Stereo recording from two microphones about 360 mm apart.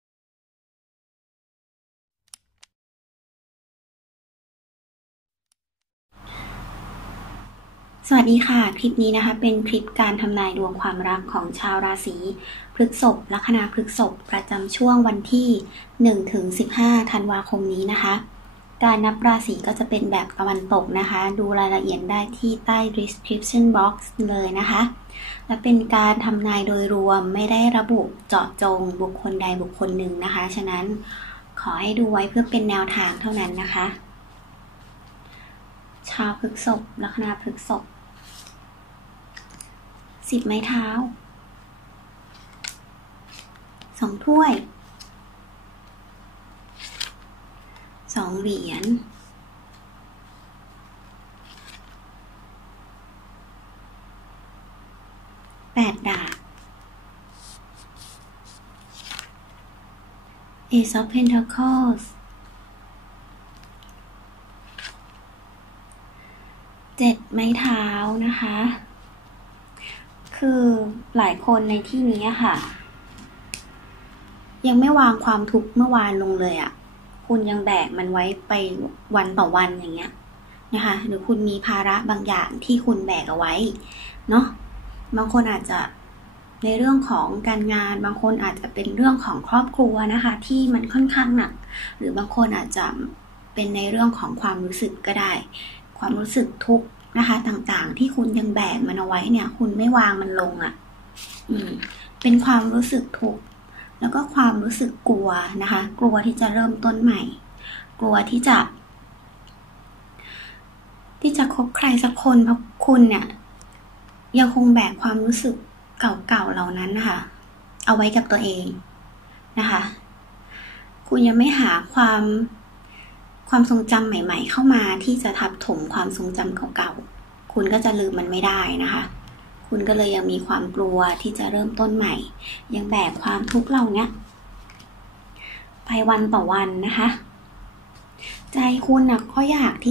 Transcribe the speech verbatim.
สวัสดีค่ะคลิปนี้นะคะเป็นคลิปการทำนายดวงความรักของชาวราศีพฤษภลัคนาพฤษภประจำช่วงวันที่หนึ่งถึงสิบห้าธันวาคมนี้นะคะการนับราศีก็จะเป็นแบบตะวันตกนะคะดูรายละเอียดได้ที่ใต้ description box เลยนะคะและเป็นการทำนายโดยรวมไม่ได้ระบุเจาะจงบุคคลใดบุคคลหนึ่งนะคะฉะนั้นขอให้ดูไว้เพื่อเป็นแนวทางเท่านั้นนะคะชาวพฤษภลัคนาพฤษภสิบไม้เท้าสองถ้วยสองเหรียญแปดดาบ Ace of Pentacles เจ็ดไม้เท้านะคะคือหลายคนในที่นี้ค่ะยังไม่วางความทุกข์เมื่อวานลงเลยอ่ะคุณยังแบกมันไว้ไปวันต่อวันอย่างเงี้ยนะคะหรือคุณมีภาระบางอย่างที่คุณแบกเอาไว้เนาะบางคนอาจจะในเรื่องของการงานบางคนอาจจะเป็นเรื่องของครอบครัวนะคะที่มันค่อนข้างหนักหรือบางคนอาจจะเป็นในเรื่องของความรู้สึกก็ได้ความรู้สึกทุกข์นะคะต่างๆที่คุณยังแบกมันเอาไว้เนี่ยคุณไม่วางมันลงอ่ะอืมเป็นความรู้สึกทุกข์แล้วก็ความรู้สึกกลัวนะคะกลัวที่จะเริ่มต้นใหม่กลัวที่จะที่จะคบใครสักคนเพราะคุณเนี่ยยังคงแบกความรู้สึกเก่าๆเหล่านั้นนะคะเอาไว้กับตัวเองนะคะคุณยังไม่หาความความทรงจำใหม่ๆเข้ามาที่จะทับถมความทรงจำเก่าๆคุณก็จะลืมมันไม่ได้นะคะคุณก็เลยยังมีความกลัวที่จะเริ่มต้นใหม่ยังแบกความทุกข์เหล่านี้ไปวันต่อวันนะคะใจคุณนะก็อยากที่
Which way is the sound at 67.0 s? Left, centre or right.
Centre.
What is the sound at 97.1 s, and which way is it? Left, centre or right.
A woman's voice, centre.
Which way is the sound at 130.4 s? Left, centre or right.
Centre.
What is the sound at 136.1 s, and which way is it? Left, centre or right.
A woman's voice, centre.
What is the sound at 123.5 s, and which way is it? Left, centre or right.
A woman's voice, centre.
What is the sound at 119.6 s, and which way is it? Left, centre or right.
A woman's voice, centre.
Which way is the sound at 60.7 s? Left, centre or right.
Centre.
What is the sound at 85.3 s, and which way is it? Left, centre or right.
Speech, centre.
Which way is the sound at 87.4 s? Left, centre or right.
Centre.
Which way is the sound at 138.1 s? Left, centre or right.
Centre.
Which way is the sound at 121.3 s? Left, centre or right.
Centre.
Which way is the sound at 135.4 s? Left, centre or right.
Centre.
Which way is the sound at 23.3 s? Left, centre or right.
Centre.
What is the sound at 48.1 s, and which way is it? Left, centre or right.
Speech, centre.